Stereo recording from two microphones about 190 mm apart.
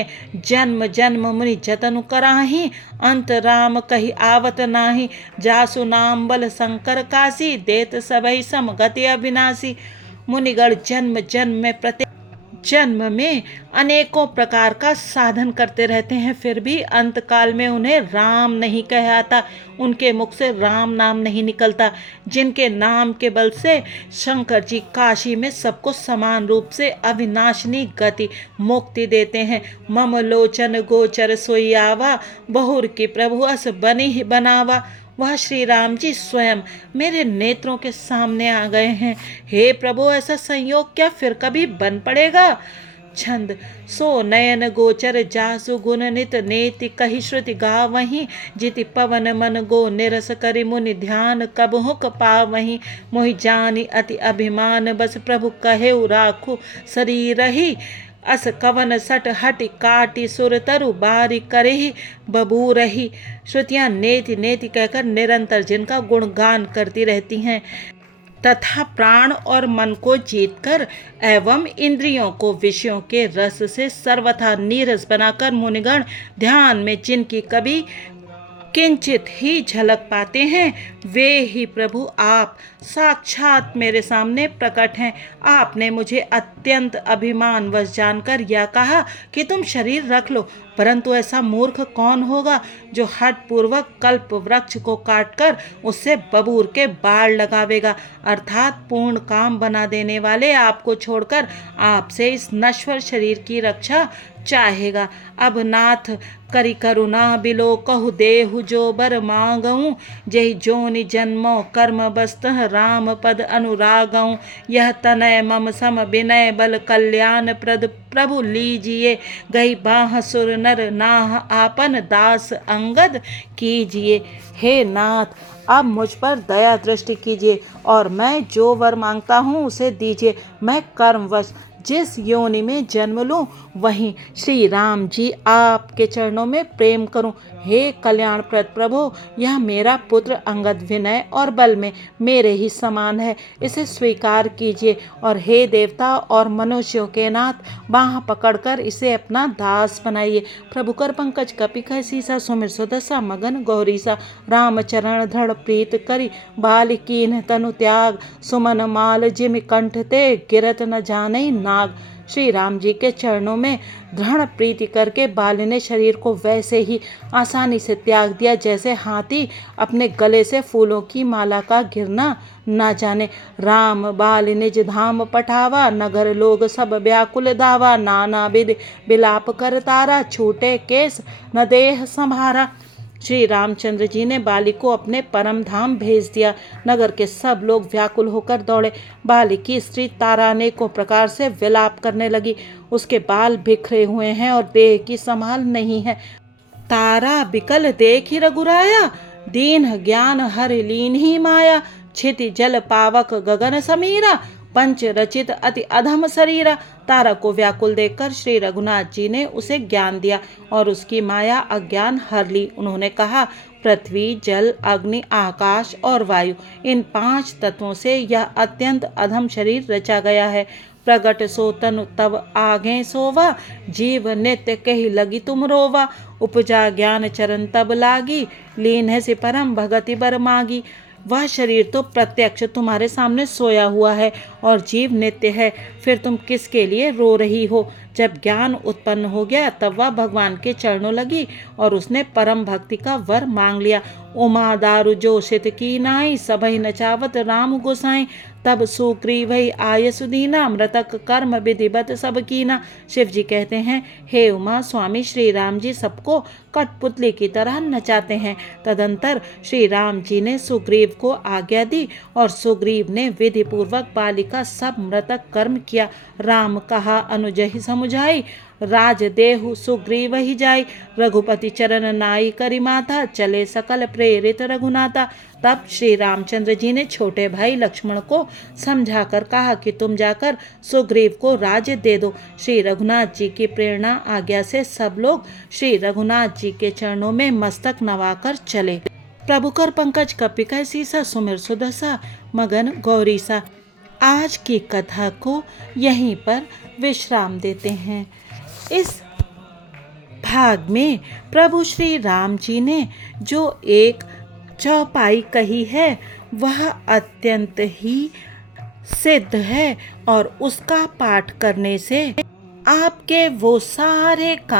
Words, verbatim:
जन्म जन्म मुनि जतनु कराही, अंत राम कही आवत नाही। जासु नाम बल शंकर काशी, देत सबई सम गति अविनाशी। मुनिगण जन्म जन्म में प्रत्येक जन्म में अनेकों प्रकार का साधन करते रहते हैं, फिर भी अंत काल में उन्हें राम नहीं कहता, उनके मुख से राम नाम नहीं निकलता। जिनके नाम के बल से शंकर जी काशी में सबको समान रूप से अविनाशिनी गति मुक्ति देते हैं। मम लोचन गोचर सोई आवा, बहुर की प्रभु अस बनी ही बनावा। वह श्री राम जी स्वयं मेरे नेत्रों के सामने आ गए हैं। हे प्रभु, ऐसा संयोग क्या फिर कभी बन पड़ेगा। छंद सो नयन गोचर जासु गुण नित नेति कही श्रुति गा वहीं, जिति पवन मन गो निरस करि मुनि ध्यान कब हुक पा वहीं। मोहि जानी अति अभिमान बस प्रभु कहेउ राखु शरीर ही, अस कवन सट हटि काटी सुर तरु बारी करही बबू रही। श्रुतियाँ नेति नेति कहकर निरंतर जिनका गुणगान करती रहती हैं तथा प्राण और मन को जीतकर एवं इंद्रियों को विषयों के रस से सर्वथा नीरस बनाकर मुनिगण ध्यान में जिनकी कभी किंचित ही झलक पाते हैं, वे ही प्रभु आप साक्षात मेरे सामने प्रकट हैं। आपने मुझे अत्यंत अभिमानवश जानकर यह कहा कि तुम शरीर रख लो, परंतु ऐसा मूर्ख कौन होगा जो हठ पूर्वक कल्प वृक्ष को काटकर उससे बबूर के बाल लगावेगा। अर्थात पूर्ण काम बना देने वाले आपको छोड़कर आपसे इस नश्वर शरीर की रक्षा चाहेगा। अब नाथ करी करुणा बिलो कहु देहु जो बर मांगऊँ, जही जोनि जन्मो कर्म बस्तः राम पद अनुरागऊँ। यह तनय मम सम विनय बल कल्याण प्रद प्रभु लीजिए, गई बाह सुर नर नाह आपन दास अंगद कीजिए। हे नाथ, अब मुझ पर दया दृष्टि कीजिए और मैं जो वर मांगता हूँ उसे दीजिए। मैं कर्मवश जिस योनि में जन्म लूँ वहीं श्री राम जी आपके चरणों में प्रेम करूँ। हे कल्याणप्रद प्रभु, यह मेरा पुत्र अंगद विनय और बल में मेरे ही समान है, इसे स्वीकार कीजिए। और हे देवता और मनुष्यों के नाथ, बाँह पकड़कर इसे अपना दास बनाइए। प्रभु कर पंकज कपिक सीसा, सुमिर सुदशा मगन गौरीसा। राम चरण दृढ़ प्रीत करी, बाल कीन्ह तनु त्याग। सुमन माल जिमि कंठ ते, गिरत न जानै नाग। श्री राम जी के चरणों में दृढ़ प्रीति करके बाल ने शरीर को वैसे ही आसानी से त्याग दिया जैसे हाथी अपने गले से फूलों की माला का गिरना ना जाने। राम बाल निज धाम पठावा, नगर लोग सब व्याकुल दावा। नाना विध बिलाप कर तारा, छूटे केस न देह संभारा। श्री रामचंद्र जी ने बाली को अपने परम धाम भेज दिया। नगर के सब लोग व्याकुल होकर दौड़े। बाली की स्त्री तारा अनेकों प्रकार से विलाप करने लगी। उसके बाल बिखरे हुए हैं और देह की संभाल नहीं है। तारा बिकल देखी रघुराया, दीन ज्ञान हर लीन ही माया। छिति जल पावक गगन समीरा, पंच रचित अति अधम शरीरा। तारा को व्याकुल देखकर श्री रघुनाथ जी ने उसे ज्ञान दिया और उसकी माया अज्ञान हर ली। उन्होंने कहा, पृथ्वी, जल, अग्नि, आकाश और वायु, इन पांच तत्वों से यह अत्यंत अधम शरीर रचा गया है। प्रगट सो तनु तब आगे सोवा, जीव नित्य कही लगी तुम रोवा। उपजा ज्ञान चरण तब लागी, लीन है से परम भगति बर मागी। वह शरीर तो प्रत्यक्ष तुम्हारे सामने सोया हुआ है और जीव नित्य है, फिर तुम किसके लिए रो रही हो? जब ज्ञान उत्पन्न हो गया तब वह भगवान के चरणों लगी और उसने परम भक्ति का वर मांग लिया। उमा दारु जो शित की नाई, सबई नचावत राम गोसाई। तब सुग्रीव वही आय सुदीना, मृतक कर्म विधिवत सब कीना। शिव जी कहते हैं, हे उमा, स्वामी श्री राम जी सबको कठपुतली की तरह नचाते हैं। तदंतर श्री राम जी ने सुग्रीव को आज्ञा दी और सुग्रीव ने विधि पूर्वक बाली का सब मृतक कर्म किया। राम कहा अनुजहि समुझाई, राज देहु सुग्रीव ही जाई। रघुपति चरण नाई करी माथा, चले सकल प्रेरित रघुनाथा। तब श्री रामचंद्र जी ने छोटे भाई लक्ष्मण को समझाकर कहा कि तुम जाकर सुग्रीव को राज्य दे दो। श्री रघुनाथ जी की प्रेरणा आज्ञा से सब लोग श्री रघुनाथ जी के चरणों में मस्तक नवाकर चले। प्रभु कर पंकज कपिका सीसा, सुमिर सुदसा मगन गौरीसा। आज की कथा को यहीं पर विश्राम देते हैं। इस भाग में प्रभु श्री राम जी ने जो एक चौपाई कही है वह अत्यंत ही सिद्ध है और उसका पाठ करने से आपके वो सारे काम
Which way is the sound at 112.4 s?
45° right (ahead or behind).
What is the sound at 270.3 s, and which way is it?
Speech, 35° right (ahead or behind).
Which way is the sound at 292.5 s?
35° right (ahead or behind).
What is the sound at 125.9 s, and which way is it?
Speech, 15° right (ahead or behind).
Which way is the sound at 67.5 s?
40° right (ahead or behind).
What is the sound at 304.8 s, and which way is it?
A woman's voice, 40° right (ahead or behind).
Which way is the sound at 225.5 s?
30° right (ahead or behind).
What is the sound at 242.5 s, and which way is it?
Speech, 35° right (ahead or behind).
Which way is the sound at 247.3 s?
40° right (ahead or behind).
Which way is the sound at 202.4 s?
30° right (ahead or behind).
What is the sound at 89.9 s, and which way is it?
Speech, 40° right (ahead or behind).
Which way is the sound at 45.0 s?
40° right (ahead or behind).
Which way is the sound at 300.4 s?
40° right (ahead or behind).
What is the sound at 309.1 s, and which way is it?
A woman's voice, 40° right (ahead or behind).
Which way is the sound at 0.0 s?
35° right (ahead or behind).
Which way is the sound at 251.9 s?
35° right (ahead or behind).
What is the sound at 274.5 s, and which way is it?
Speech, 35° right (ahead or behind).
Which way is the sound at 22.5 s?
40° right (ahead or behind).